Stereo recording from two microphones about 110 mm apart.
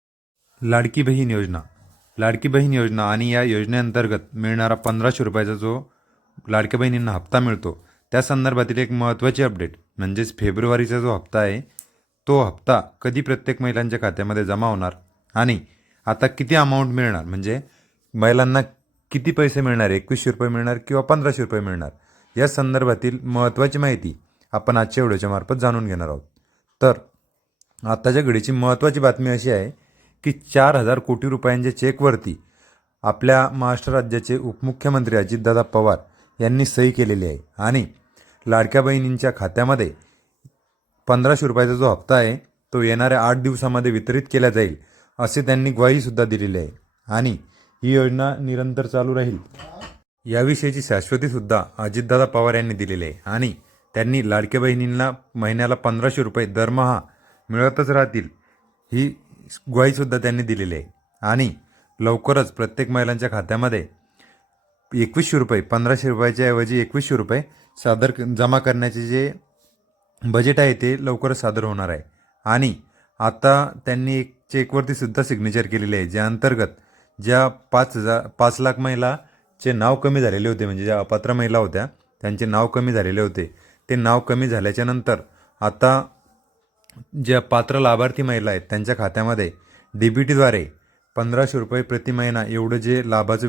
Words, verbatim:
लाडकी बहीण योजना लाडकी बहीण योजना आणि या योजनेअंतर्गत मिळणारा पंधराशे रुपयाचा जो लाडक्या बहिणींना हप्ता मिळतो त्या संदर्भातील एक महत्त्वाची अपडेट म्हणजेच फेब्रुवारीचा जो हप्ता आहे तो हप्ता कधी प्रत्येक महिलांच्या खात्यामध्ये जमा होणार आणि आता किती अमाऊंट मिळणार, म्हणजे महिलांना किती पैसे मिळणार, एकवीसशे रुपये मिळणार किंवा पंधराशे रुपये मिळणार, या संदर्भातील महत्त्वाची माहिती आपण आजच्या व्हिडिओच्या मार्फत जाणून घेणार आहोत। तर आताच्या घडीची महत्त्वाची बातमी अशी आहे की चार हजार कोटी रुपयांच्या चेकवरती आपल्या महाराष्ट्र राज्याचे उपमुख्यमंत्री अजितदादा पवार यांनी सही केलेली आहे आणि लाडक्या बहिणींच्या खात्यामध्ये पंधराशे रुपयाचा जो हप्ता आहे तो येणाऱ्या आठ दिवसामध्ये वितरित केला जाईल असे त्यांनी ग्वाहीसुद्धा दिलेली आहे आणि ही योजना निरंतर चालू राहील याविषयीची शाश्वतीसुद्धा अजितदादा पवार यांनी दिलेली आहे आणि त्यांनी लाडक्या बहिणींना महिन्याला पंधराशे रुपये दरमहा मिळतच राहतील ही ग्वाहीसुद्धा त्यांनी दिलेली आहे आणि लवकरच प्रत्येक महिलांच्या खात्यामध्ये एकवीसशे रुपये पंधराशे रुपयाच्या ऐवजी एकवीसशे रुपये सादर जमा करण्याचे जे बजेट आहे ते लवकरच सादर होणार आहे आणि आता त्यांनी एक चेकवरती सुद्धा सिग्नेचर केलेले आहे ज्या अंतर्गत ज्या पाच हजार पाच लाख महिलाचे नाव कमी झालेले होते, म्हणजे ज्या अपात्र महिला होत्या त्यांचे नाव कमी झालेले होते, ते नाव कमी झाल्याच्या नंतर आता ज्या पात्र लाभार्थी महिला आहेत त्यांच्या खात्यामध्ये डी बी टीद्वारे पंधराशे रुपये प्रति महिना एवढं जे लाभाचं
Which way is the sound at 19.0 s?
15° right (ahead or behind).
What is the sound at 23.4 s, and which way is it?
Speech, 25° right (ahead or behind).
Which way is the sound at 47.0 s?
40° right (ahead or behind).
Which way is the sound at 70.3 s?
35° right (ahead or behind).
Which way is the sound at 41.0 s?
30° right (ahead or behind).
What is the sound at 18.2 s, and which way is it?
Speech, 20° right (ahead or behind).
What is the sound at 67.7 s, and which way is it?
A man's voice, 55° right (ahead or behind).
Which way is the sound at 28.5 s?
20° right (ahead or behind).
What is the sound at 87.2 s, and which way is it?
A man's voice, 15° right (ahead or behind).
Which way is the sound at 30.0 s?
15° right (ahead or behind).